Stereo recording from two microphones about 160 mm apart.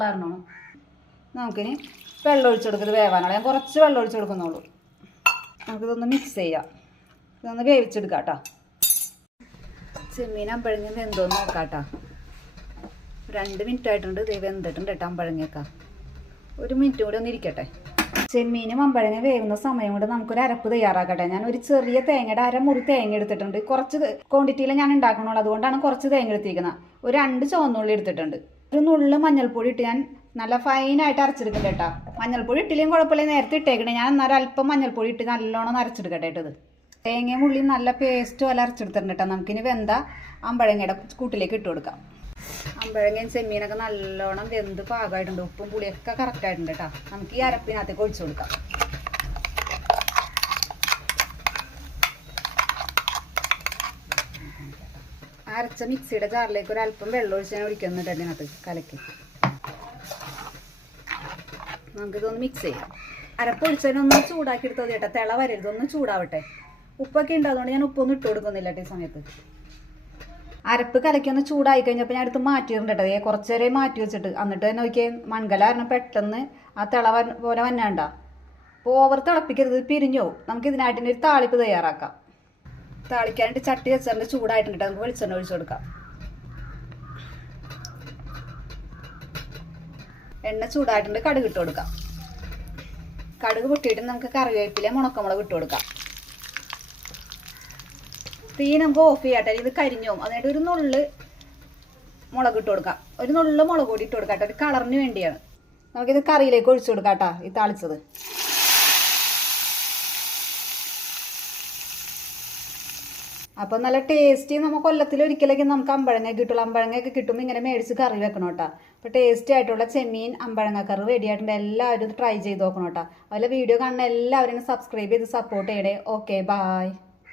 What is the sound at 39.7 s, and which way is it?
A woman's voice, 5° right (ahead or behind).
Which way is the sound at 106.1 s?
Centre (ahead or behind).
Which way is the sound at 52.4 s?
65° right (ahead or behind).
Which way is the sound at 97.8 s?
10° right (ahead or behind).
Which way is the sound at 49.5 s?
60° right (ahead or behind).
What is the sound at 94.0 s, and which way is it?
Speech, centre (ahead or behind).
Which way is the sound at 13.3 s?
10° right (ahead or behind).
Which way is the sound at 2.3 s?
10° left (ahead or behind).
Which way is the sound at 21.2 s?
5° right (ahead or behind).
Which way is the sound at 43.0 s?
10° right (ahead or behind).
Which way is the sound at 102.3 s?
Centre (ahead or behind).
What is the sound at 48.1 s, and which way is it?
Speech, 65° right (ahead or behind).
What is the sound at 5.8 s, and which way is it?
Speech, 5° left (ahead or behind).